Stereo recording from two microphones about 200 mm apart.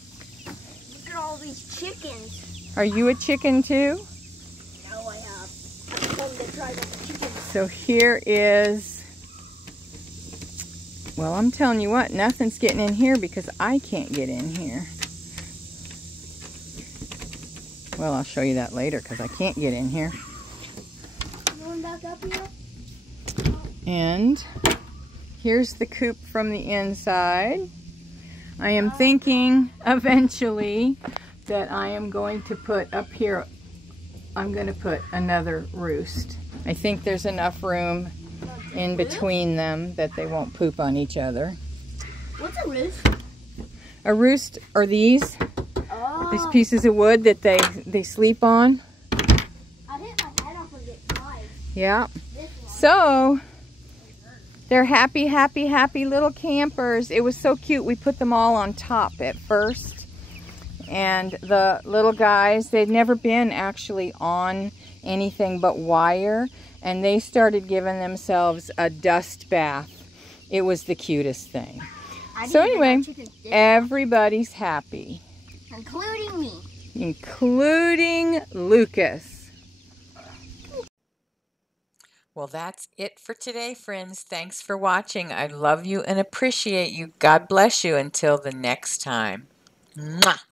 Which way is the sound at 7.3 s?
10° right (ahead or behind).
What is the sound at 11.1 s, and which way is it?
Speech, 5° left (ahead or behind).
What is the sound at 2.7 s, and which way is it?
Speech, 5° right (ahead or behind).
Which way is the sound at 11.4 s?
5° right (ahead or behind).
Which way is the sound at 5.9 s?
35° right (ahead or behind).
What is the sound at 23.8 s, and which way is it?
Speech, 35° right (ahead or behind).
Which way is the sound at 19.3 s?
15° right (ahead or behind).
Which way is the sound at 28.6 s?
15° right (ahead or behind).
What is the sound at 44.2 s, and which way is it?
Speech, 20° right (ahead or behind).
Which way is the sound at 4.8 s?
15° right (ahead or behind).